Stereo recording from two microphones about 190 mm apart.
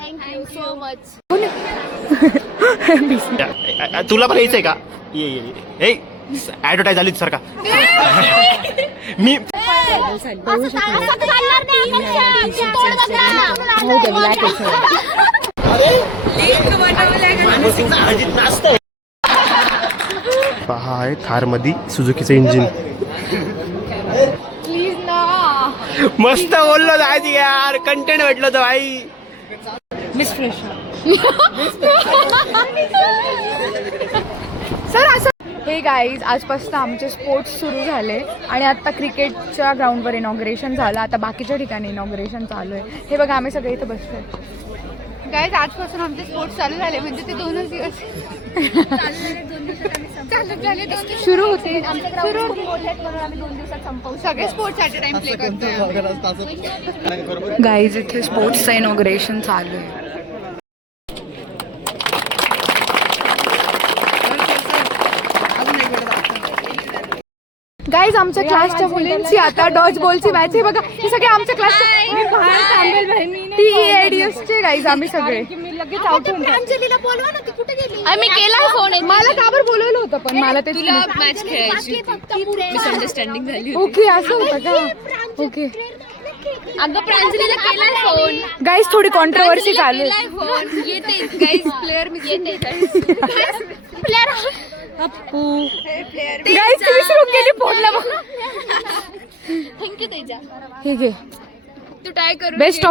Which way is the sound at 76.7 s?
65° left (ahead or behind).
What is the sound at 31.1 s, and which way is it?
Speech, 25° right (ahead or behind).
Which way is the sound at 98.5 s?
65° left (ahead or behind).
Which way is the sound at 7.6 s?
50° left (ahead or behind).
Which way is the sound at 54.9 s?
60° left (ahead or behind).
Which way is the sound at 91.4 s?
40° left (ahead or behind).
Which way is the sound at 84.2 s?
40° left (ahead or behind).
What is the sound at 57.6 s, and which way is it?
A woman's voice, 40° right (ahead or behind).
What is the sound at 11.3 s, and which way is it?
A child's voice, 25° right (ahead or behind).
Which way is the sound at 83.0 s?
45° left (ahead or behind).